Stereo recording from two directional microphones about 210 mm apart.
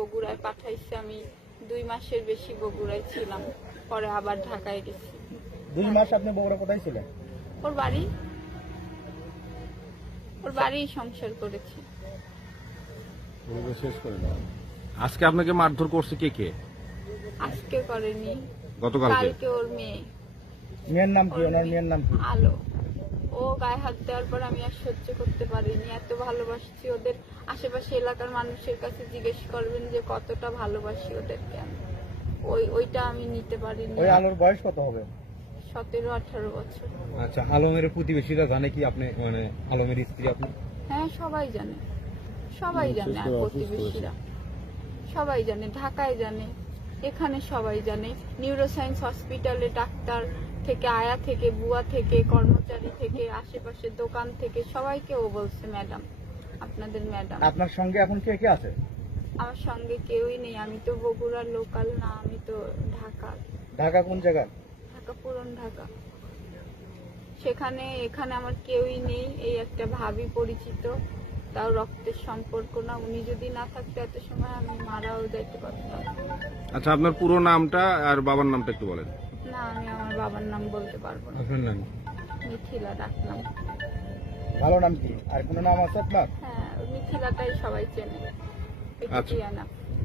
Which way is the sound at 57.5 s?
45° left (ahead or behind).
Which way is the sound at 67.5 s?
Centre (ahead or behind).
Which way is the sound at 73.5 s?
Centre (ahead or behind).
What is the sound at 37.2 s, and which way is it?
Speech, 55° left (ahead or behind).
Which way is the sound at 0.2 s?
Centre (ahead or behind).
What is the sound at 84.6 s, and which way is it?
Speech, 45° left (ahead or behind).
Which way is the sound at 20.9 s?
55° left (ahead or behind).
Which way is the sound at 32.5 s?
Centre (ahead or behind).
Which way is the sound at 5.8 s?
50° left (ahead or behind).